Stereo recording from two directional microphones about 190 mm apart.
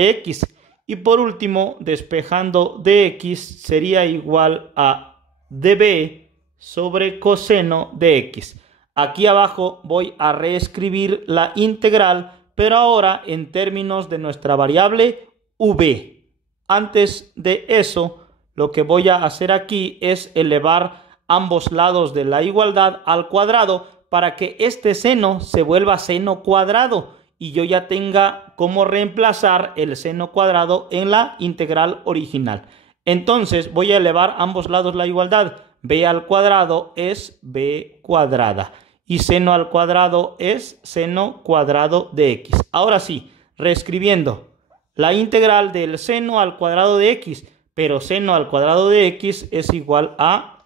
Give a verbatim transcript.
X. Y por último, despejando de X sería igual a dB sobre coseno de X. Aquí abajo voy a reescribir la integral, pero ahora en términos de nuestra variable v. Antes de eso, lo que voy a hacer aquí es elevar ambos lados de la igualdad al cuadrado para que este seno se vuelva seno cuadrado y yo ya tenga cómo reemplazar el seno cuadrado en la integral original. Entonces voy a elevar ambos lados la igualdad. B al cuadrado es b cuadrada y seno al cuadrado es seno cuadrado de X. Ahora sí, reescribiendo la integral del seno al cuadrado de X, pero seno al cuadrado de X es igual a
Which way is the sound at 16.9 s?
25° right (ahead or behind).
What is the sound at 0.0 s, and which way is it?
Speech, 35° right (ahead or behind).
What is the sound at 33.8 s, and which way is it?
A man's voice, 25° right (ahead or behind).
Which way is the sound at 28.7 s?
40° right (ahead or behind).